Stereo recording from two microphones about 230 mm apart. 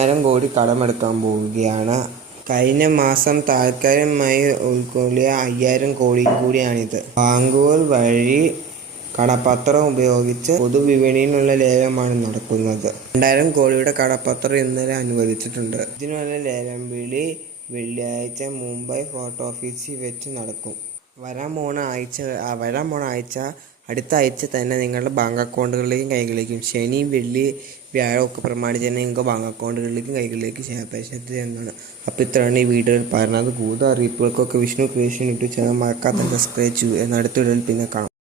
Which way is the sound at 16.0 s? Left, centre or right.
Right.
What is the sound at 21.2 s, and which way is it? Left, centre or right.
Speech, right.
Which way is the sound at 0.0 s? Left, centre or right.
Right.